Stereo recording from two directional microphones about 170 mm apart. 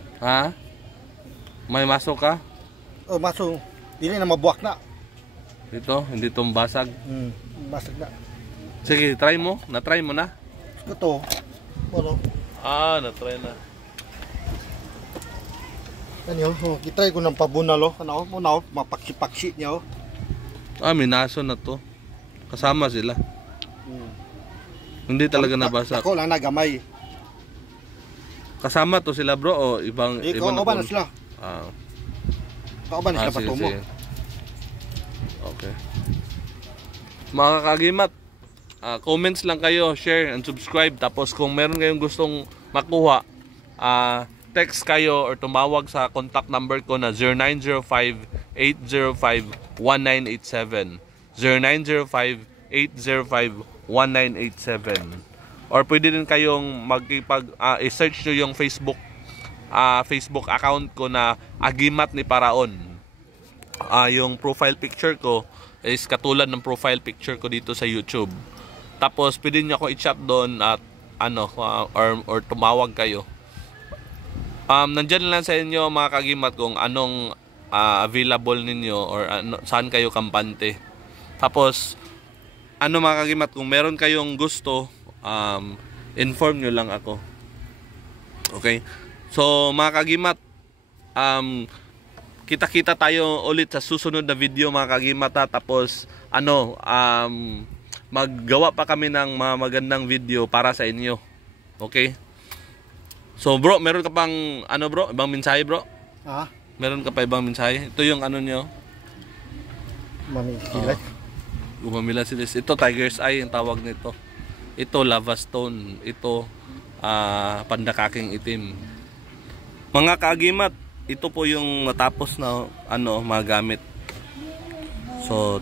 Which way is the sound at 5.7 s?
15° left (ahead or behind).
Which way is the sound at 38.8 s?
Centre (ahead or behind).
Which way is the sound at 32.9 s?
5° left (ahead or behind).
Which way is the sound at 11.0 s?
25° right (ahead or behind).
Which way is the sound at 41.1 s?
15° right (ahead or behind).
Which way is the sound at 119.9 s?
10° left (ahead or behind).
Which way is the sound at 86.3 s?
15° right (ahead or behind).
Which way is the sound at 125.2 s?
15° left (ahead or behind).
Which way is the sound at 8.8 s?
15° left (ahead or behind).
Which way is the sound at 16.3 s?
30° left (ahead or behind).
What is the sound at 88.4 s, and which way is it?
A man's voice, 5° right (ahead or behind).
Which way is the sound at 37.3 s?
15° left (ahead or behind).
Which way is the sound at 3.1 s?
15° right (ahead or behind).